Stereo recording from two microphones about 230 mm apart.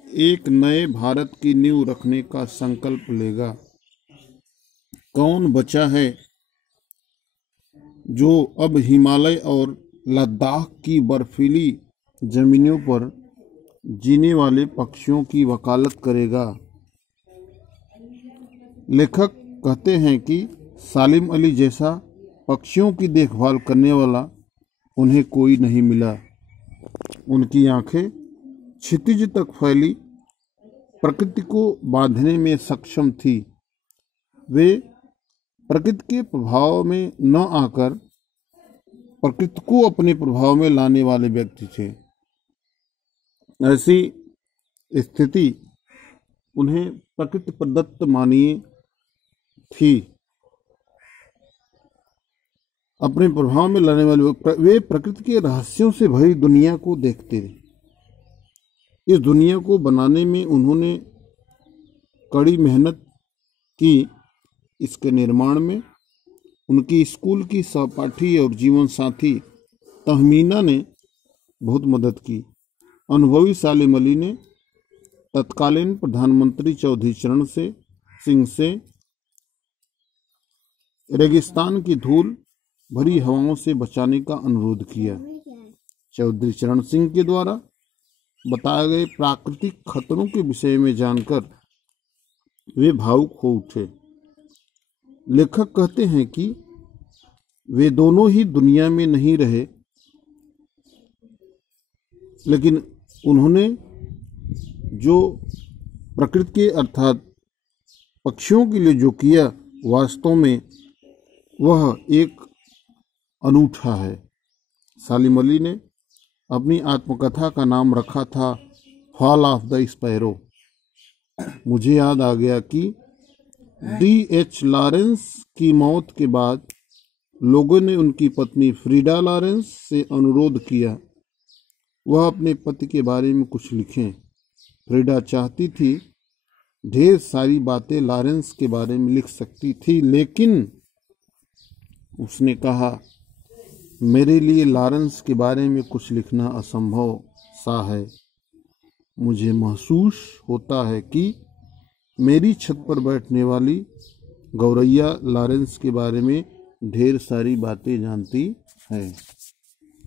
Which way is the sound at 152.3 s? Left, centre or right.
Centre.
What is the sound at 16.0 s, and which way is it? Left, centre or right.
Speech, centre.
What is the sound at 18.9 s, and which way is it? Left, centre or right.
Speech, centre.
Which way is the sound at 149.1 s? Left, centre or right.
Centre.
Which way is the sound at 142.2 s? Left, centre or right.
Centre.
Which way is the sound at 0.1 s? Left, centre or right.
Left.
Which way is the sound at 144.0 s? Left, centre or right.
Centre.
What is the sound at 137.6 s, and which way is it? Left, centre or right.
A man's voice, centre.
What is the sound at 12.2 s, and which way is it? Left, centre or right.
Speech, centre.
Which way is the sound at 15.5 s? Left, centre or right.
Centre.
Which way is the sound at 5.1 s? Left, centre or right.
Left.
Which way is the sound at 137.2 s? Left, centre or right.
Centre.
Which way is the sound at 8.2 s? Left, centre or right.
Left.